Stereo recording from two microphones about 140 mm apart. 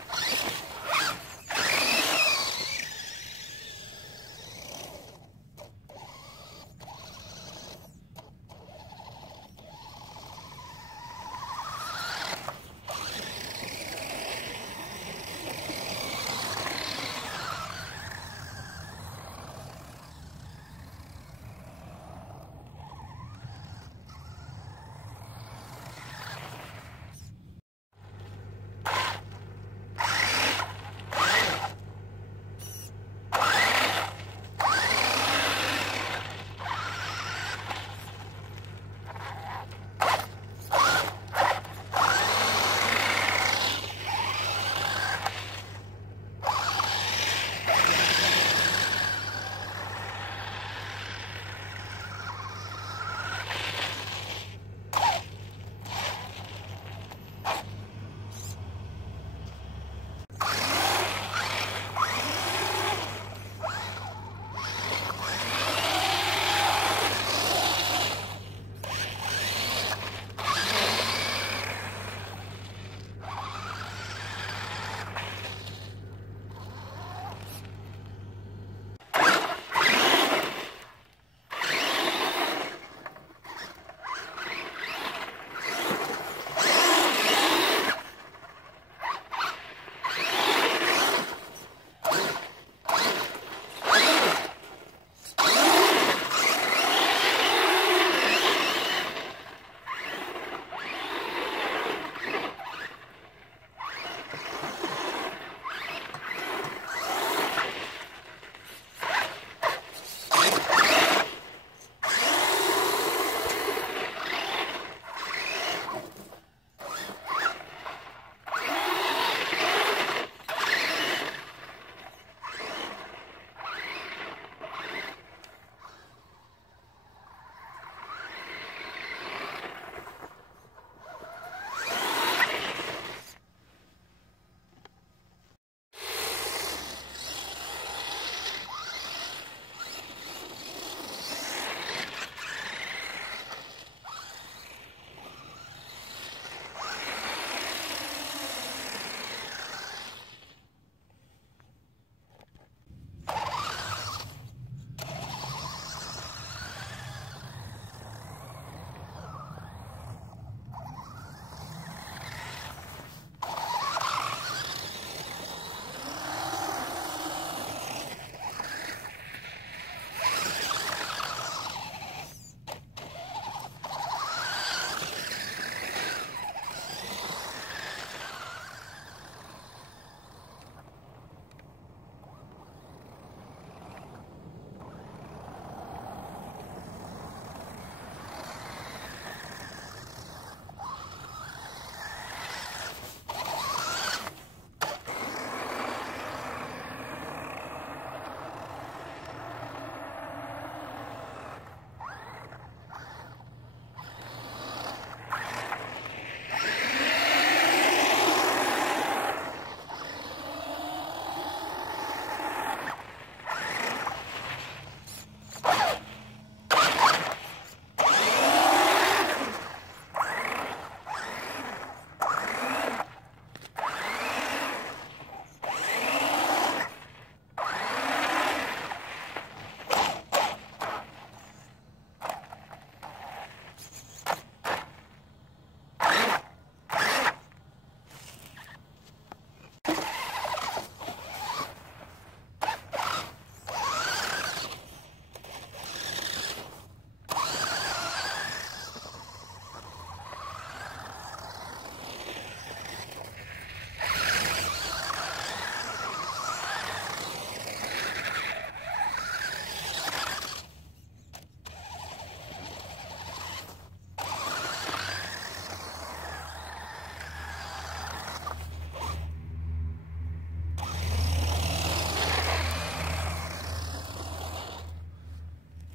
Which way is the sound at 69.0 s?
55° right (ahead or behind).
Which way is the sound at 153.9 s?
30° left (ahead or behind).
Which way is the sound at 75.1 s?
15° right (ahead or behind).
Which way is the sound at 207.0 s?
90° left.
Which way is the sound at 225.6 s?
50° left (ahead or behind).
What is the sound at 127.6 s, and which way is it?
Vehicle, 20° right (ahead or behind).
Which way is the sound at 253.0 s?
70° right (ahead or behind).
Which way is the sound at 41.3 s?
5° right (ahead or behind).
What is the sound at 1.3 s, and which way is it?
Drill, 10° right (ahead or behind).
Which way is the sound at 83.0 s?
25° right (ahead or behind).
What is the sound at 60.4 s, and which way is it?
Vehicle, 20° right (ahead or behind).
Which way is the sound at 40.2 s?
30° right (ahead or behind).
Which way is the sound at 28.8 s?
15° right (ahead or behind).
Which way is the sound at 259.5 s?
80° right.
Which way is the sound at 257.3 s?
60° right (ahead or behind).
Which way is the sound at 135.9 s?
10° right (ahead or behind).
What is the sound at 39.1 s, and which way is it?
Zipper, 5° left (ahead or behind).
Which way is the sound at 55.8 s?
50° left (ahead or behind).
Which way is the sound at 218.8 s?
Centre (ahead or behind).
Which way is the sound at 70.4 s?
Centre (ahead or behind).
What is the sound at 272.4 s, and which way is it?
Vehicle, 10° right (ahead or behind).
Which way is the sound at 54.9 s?
40° left (ahead or behind).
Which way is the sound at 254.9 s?
25° right (ahead or behind).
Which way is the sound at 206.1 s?
60° left (ahead or behind).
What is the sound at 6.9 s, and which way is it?
Mechanisms, 30° left (ahead or behind).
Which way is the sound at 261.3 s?
45° left (ahead or behind).